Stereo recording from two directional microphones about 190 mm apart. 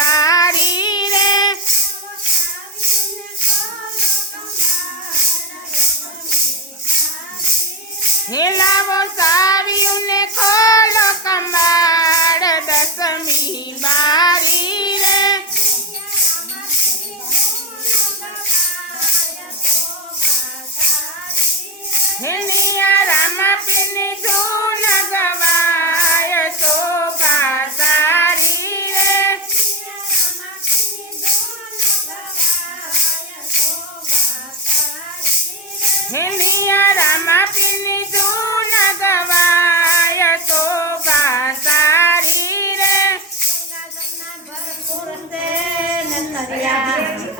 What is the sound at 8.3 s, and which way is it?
Child singing, 20° left (ahead or behind).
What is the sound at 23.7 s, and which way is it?
Child singing, 15° left (ahead or behind).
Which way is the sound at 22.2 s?
15° left (ahead or behind).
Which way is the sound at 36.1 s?
15° left (ahead or behind).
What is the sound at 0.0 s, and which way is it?
Child singing, 20° left (ahead or behind).